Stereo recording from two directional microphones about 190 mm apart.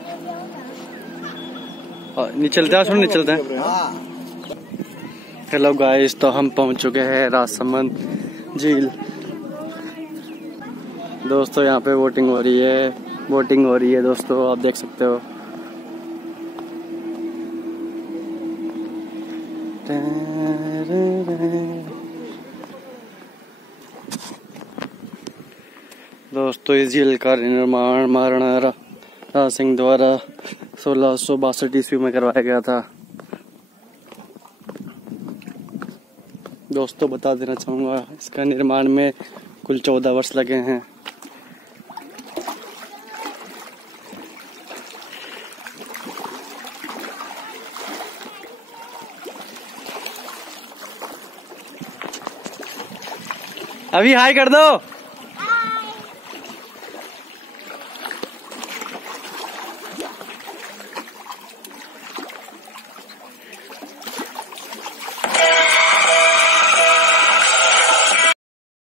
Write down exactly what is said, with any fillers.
निचलते हैं, सुन निचलते हैं। Hello guys, तो हम पहुंच चुके हैं राजसमंद झील। दोस्तों यहाँ पे बोटिंग हो रही है, बोटिंग हो रही है दोस्तों, आप देख सकते हो। दोस्तों इस झील का निर्माण महाराणा राणा सिंह द्वारा सोलह सौ बासठ ईस्वी में करवाया गया था। दोस्तों बता देना चाहूँगा, इसका निर्माण में कुल चौदह वर्ष लगे हैं। अभी हाय कर दो।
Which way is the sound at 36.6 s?
25° right (ahead or behind).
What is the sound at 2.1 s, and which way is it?
A man's voice, 10° right (ahead or behind).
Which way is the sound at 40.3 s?
20° right (ahead or behind).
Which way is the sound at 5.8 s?
30° right (ahead or behind).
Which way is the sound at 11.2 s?
25° right (ahead or behind).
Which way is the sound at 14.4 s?
25° right (ahead or behind).